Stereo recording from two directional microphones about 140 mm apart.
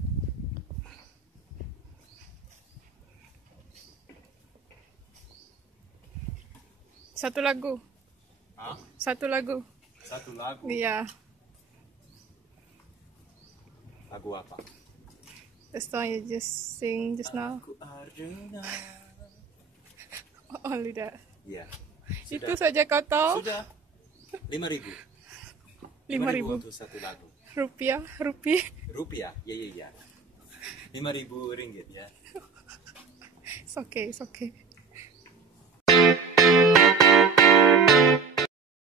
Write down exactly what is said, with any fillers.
Satu lagu. Hah? Satu lagu. Satu lagu? Iya. Lagu apa? The song you just sing just now. Aku Arjuna. Only that. Iya. Itu saja kau tahu? Sudah. Lima ribu. Lima ribu untuk satu lagu. Rupiah, rupiah. Rupiah, ya ya ya. Lima ribu ringgit ya. It's okay, it's okay.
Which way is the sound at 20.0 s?
20° right (ahead or behind).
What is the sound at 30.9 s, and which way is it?
A man's voice, 35° left (ahead or behind).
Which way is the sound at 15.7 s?
20° right (ahead or behind).